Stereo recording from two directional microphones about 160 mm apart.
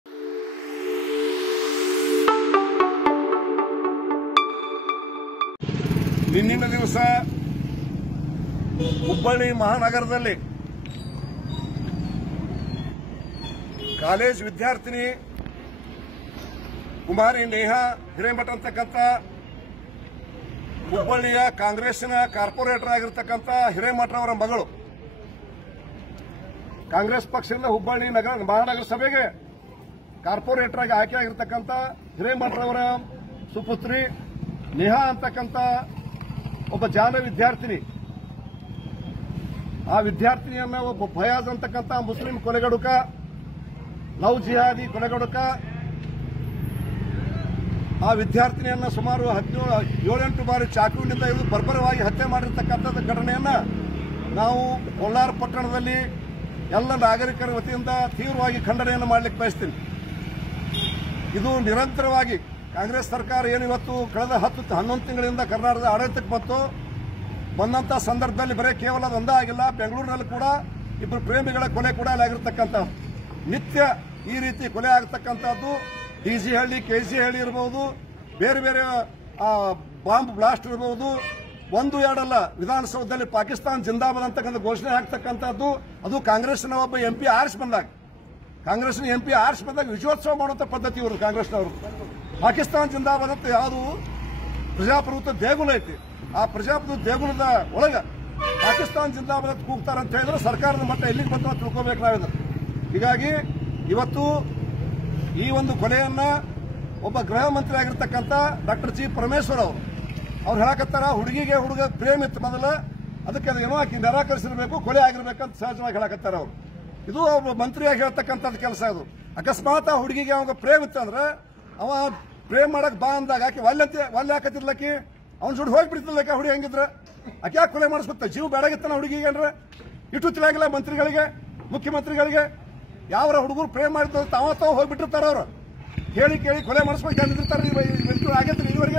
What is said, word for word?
ನಿನ್ನಿನ ದಿವಸ ಹುಬ್ಬಳ್ಳಿ ಮಹಾನಗರದಲ್ಲಿ ಕಾಲೇಜ್ ವಿದ್ಯಾರ್ಥಿನಿ ಕುಮಾರಿ ನೇಹಾ ಹಿರೇಮಠ ಅಂತಕ್ಕಂಥ ಹುಬ್ಬಳ್ಳಿಯ ಕಾಂಗ್ರೆಸ್ನ ಕಾರ್ಪೊರೇಟರ್ ಆಗಿರತಕ್ಕಂಥ ಹಿರೇಮಠ ಅವರ ಮಗಳು ಕಾಂಗ್ರೆಸ್ ಪಕ್ಷದಿಂದ ಹುಬ್ಬಳ್ಳಿ ನಗರ ಮಹಾನಗರ ಸಭೆಗೆ ಕಾರ್ಪೊರೇಟರ್ ಆಗಿ ಆಯ್ಕೆಯಾಗಿರ್ತಕ್ಕಂಥ ಹಿರೇಮಠ ಅವರ ಸುಪುತ್ರಿ ನೇಹಾ ಅಂತಕ್ಕಂಥ ಒಬ್ಬ ಜಾನ ವಿದ್ಯಾರ್ಥಿನಿ, ಆ ವಿದ್ಯಾರ್ಥಿನಿಯನ್ನ ಒಬ್ಬ ಫಯಾಜ್ ಅಂತಕ್ಕಂಥ ಮುಸ್ಲಿಂ ಕೊಲೆಗಡುಕ, ಲವ್ ಜಿಹಾದಿ ಕೊಲೆಗಡುಕ ಆ ವಿದ್ಯಾರ್ಥಿನಿಯನ್ನ ಸುಮಾರು ಹದಿನೇಳು ಏಳೆಂಟು ಬಾರಿ ಚಾಕುವಿನಿಂದ ಇದು ಬರ್ಬರವಾಗಿ ಹತ್ಯೆ ಮಾಡಿರ್ತಕ್ಕಂಥ ಘಟನೆಯನ್ನ ನಾವು ಕೋಲಾರ ಪಟ್ಟಣದಲ್ಲಿ ಎಲ್ಲ ನಾಗರಿಕರ ವತಿಯಿಂದ ತೀವ್ರವಾಗಿ ಖಂಡನೆಯನ್ನು ಮಾಡಲಿಕ್ಕೆ ಬಯಸ್ತೀನಿ. ಇದು ನಿರಂತರವಾಗಿ ಕಾಂಗ್ರೆಸ್ ಸರ್ಕಾರ ಏನಿವತ್ತು ಕಳೆದ ಹತ್ತು ಹನ್ನೊಂದು ತಿಂಗಳಿಂದ ಕರ್ನಾಟಕದ ಆಡಳಿತಕ್ಕೆ ಬಂತು ಬಂದಂತ ಸಂದರ್ಭದಲ್ಲಿ ಬರೀ ಕೇವಲ ಒಂದೇ ಆಗಿಲ್ಲ, ಬೆಂಗಳೂರಿನಲ್ಲಿ ಕೂಡ ಇಬ್ಬರು ಪ್ರೇಮಿಗಳ ಕೊಲೆ ಕೂಡ ಆಗಿರ್ತಕ್ಕಂಥದ್ದು. ನಿತ್ಯ ಈ ರೀತಿ ಕೊಲೆ ಆಗತಕ್ಕಂಥದ್ದು ಡಿಜಿ ಹಳ್ಳಿ, ಕೆಜಿ ಹಳ್ಳಿ ಇರಬಹುದು, ಬೇರೆ ಬೇರೆ ಬಾಂಬ್ ಬ್ಲಾಸ್ಟ್ ಇರಬಹುದು, ಒಂದು ಎರಡಲ್ಲ ವಿಧಾನಸೌಧದಲ್ಲಿ ಪಾಕಿಸ್ತಾನ ಜಿಂದಾಬಾದ್ ಅಂತಕ್ಕಂಥ ಘೋಷಣೆ ಹಾಕ್ತಕ್ಕಂಥದ್ದು. ಅದು ಕಾಂಗ್ರೆಸ್ನ ಒಬ್ಬ ಎಂಪಿ ಆರಿಸಿ ಬಂದಾಗ ಕಾಂಗ್ರೆಸ್ನ ಎಂಪಿ ಆರಿಸಿ ಬಂದಾಗ ವಿಜಯೋತ್ಸವ ಮಾಡುವಂತ ಪದ್ಧತಿ ಇವರು ಕಾಂಗ್ರೆಸ್ನವರು. ಪಾಕಿಸ್ತಾನ ಜಿಂದಾಬಾದ್ ಅಂತ ಯಾವುದು ಪ್ರಜಾಪ್ರಭುತ್ವ ದೇಗುಲ ಐತಿ, ಆ ಪ್ರಜಾಪ್ರಭುತ್ವ ದೇಗುಲದ ಒಳಗ ಪಾಕಿಸ್ತಾನ ಜಿಂದಾಬಾದ್ ಕೂಗ್ತಾರ ಅಂತ ಹೇಳಿದ್ರೆ ಸರ್ಕಾರದ ಮಟ್ಟ ಎಲ್ಲಿಗೆ ಬಂತು ತಿಳ್ಕೋಬೇಕು ನಾವಿದ್ರು. ಹೀಗಾಗಿ ಇವತ್ತು ಈ ಒಂದು ಕೊಲೆಯನ್ನ ಒಬ್ಬ ಗೃಹ ಮಂತ್ರಿ ಆಗಿರ್ತಕ್ಕಂಥ ಡಾಕ್ಟರ್ ಜಿ ಪರಮೇಶ್ವರ್ ಅವರು ಅವ್ರು ಹೇಳಕತ್ತಾರ, ಹುಡುಗಿಗೆ ಹುಡುಗ ಪ್ರೇಮ ಇತ್ತು ಮೊದಲ, ಅದಕ್ಕೆ ಅದು ಏನೋ ಹಾಕಿ ನಿರಾಕರಿಸಿರ್ಬೇಕು, ಕೊಲೆ ಆಗಿರ್ಬೇಕಂತ ಸಹಜವಾಗಿ ಹೇಳಕತ್ತಾರ ಅವರು. ಇದು ಒಬ್ಬ ಮಂತ್ರಿಯಾಗಿ ಹೇಳ್ತಕ್ಕಂಥದ್ದು ಕೆಲಸ. ಅದು ಅಕಸ್ಮಾತ್ ಆ ಹುಡುಗಿಗೆ ಅವಾಗ ಪ್ರೇಮ ಇತ್ತಂದ್ರೆ ಅವ ಪ್ರೇಮ್ ಮಾಡಕ್ ಬಾ ಅಂದಾಗ ಆಕೆ ಒಲ್ಲೆ ಒಲ್ಲೆ ಹಾಕತಿರ್ಲಕ್ಕಿ ಅವ್ನ ಜೋಡಿ ಹೋಗ್ಬಿಡ್ತಿರ್ಲಕ್ಕ ಹುಡುಗಿ ಹೆಂಗಿದ್ರೆ ಆಕೆ ಯಾಕೆ ಕೊಲೆ ಮಾಡಿಸ್ಬಿಡ್ತ, ಜೀವ ಬೇಡಾಗಿತ್ತಾನ ಹುಡುಗಿಗೆ ಅಂದ್ರೆ ಇಟ್ಟು ತಿಳಿಯಂಗಿಲ್ಲ ಮಂತ್ರಿಗಳಿಗೆ, ಮುಖ್ಯಮಂತ್ರಿಗಳಿಗೆ. ಯಾವ ಹುಡುಗರು ಪ್ರೇಮ್ ಮಾಡಿದ್ರು ತಾವ ತಾವ ಹೋಗ್ಬಿಟ್ಟಿರ್ತಾರ, ಅವರು ಹೇಳಿ ಕೇಳಿ ಕೊಲೆ ಮಾಡಿಸ್ಬೇಕು ಅಂದಿರ್ತಾರೆ. ಆಗೈತೆ ಇದುವರೆಗೆ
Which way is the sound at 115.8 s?
15° left (ahead or behind).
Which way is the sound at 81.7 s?
15° left (ahead or behind).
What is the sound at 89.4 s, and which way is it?
A man's voice, 15° left (ahead or behind).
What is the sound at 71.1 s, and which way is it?
A man's voice, 20° left (ahead or behind).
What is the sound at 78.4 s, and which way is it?
A man's voice, 15° left (ahead or behind).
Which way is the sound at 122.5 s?
20° left (ahead or behind).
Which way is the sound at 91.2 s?
10° left (ahead or behind).